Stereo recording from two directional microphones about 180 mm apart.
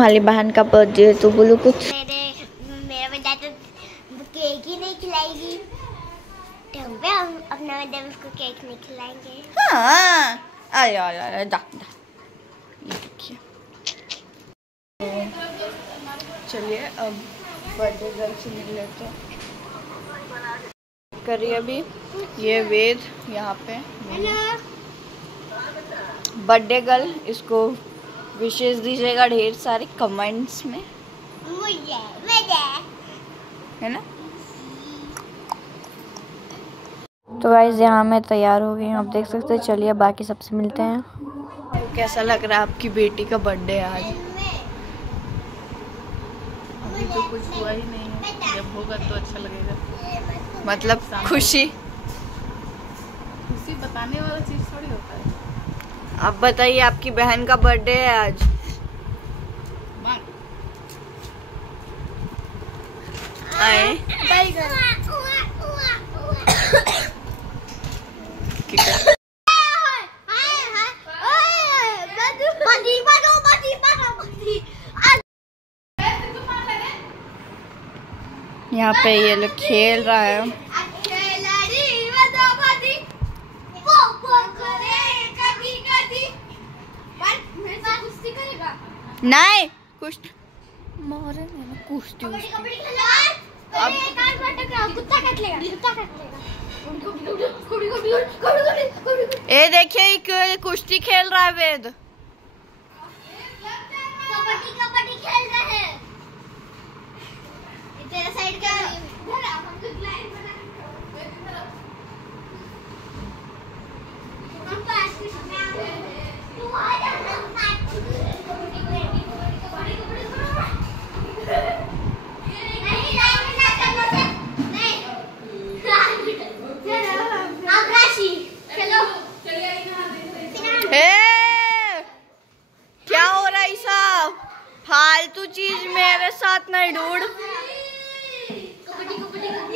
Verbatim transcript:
खाली बहन का बर्थडे है तो बोलो कुछ। मेरे मेरा बर्थडे तो केक ही नहीं खिलाएगी तो हम अपना बर्थडे उसको केक नहीं खिलाएंगे। हाँ अरे अरे जा जा ये देखिए। चलिए अब बर्थडे गर्ल से मिल लेते हैं। करिए अभी ये वेद यहाँ पे बर्थडे गर्ल, इसको विशेष दीजिएगा ढेर सारे कमेंट्स में, मुझे मुझे है ना। तो गाइस यहाँ मैं तैयार हो गई हूँ, आप देख सकते हैं। चलिए बाकी सबसे मिलते हैं। तो कैसा लग रहा है आपकी बेटी का बर्थडे आज? अभी तो कुछ हुआ ही नहीं है, जब होगा तो अच्छा लगेगा। मतलब खुशी खुशी बताने वाला चीज थोड़ी होता है। आप बताइए, आपकी बहन का बर्थडे है आज। आए यहाँ पे ये लोग खेल रहा है। नहीं कुछ मोरे नहीं कुश्ती अब ये देखिए कुश्ती खेल रहा है वेद। कबड्डी कबड्डी खेल रहे हैं। तेरा साइड का क्या हो रहा है सब? फालतू चीज मेरे साथ नहीं ढूंढ।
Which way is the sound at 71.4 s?
30° left (ahead or behind).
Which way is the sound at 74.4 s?
10° left (ahead or behind).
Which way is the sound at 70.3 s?
15° left (ahead or behind).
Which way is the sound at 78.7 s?
Centre (ahead or behind).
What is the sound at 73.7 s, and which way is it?
Children playing, 40° left (ahead or behind).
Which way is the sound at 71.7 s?
15° left (ahead or behind).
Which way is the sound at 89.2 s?
5° left (ahead or behind).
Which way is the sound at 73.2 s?
35° left (ahead or behind).